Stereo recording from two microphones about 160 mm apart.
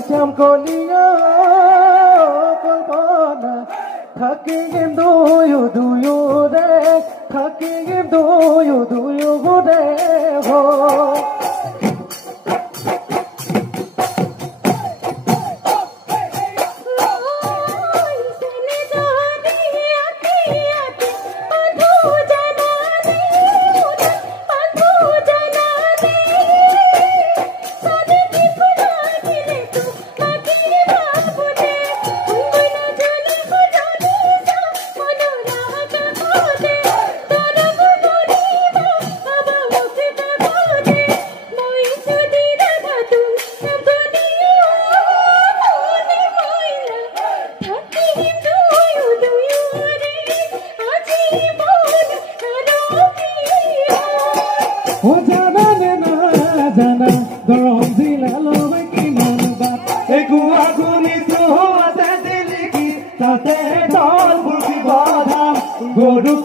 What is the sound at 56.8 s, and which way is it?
Music, 50° right (ahead or behind).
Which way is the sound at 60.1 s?
45° right (ahead or behind).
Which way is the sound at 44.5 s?
35° right (ahead or behind).